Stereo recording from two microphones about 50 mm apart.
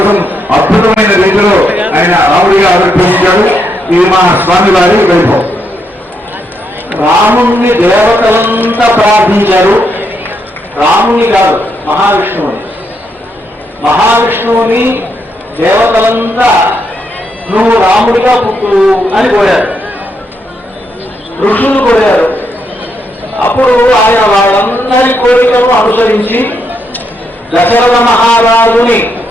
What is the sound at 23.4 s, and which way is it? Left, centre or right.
A man's voice, left.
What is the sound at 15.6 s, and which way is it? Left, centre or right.
Mantra, right.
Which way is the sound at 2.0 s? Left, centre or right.
Right.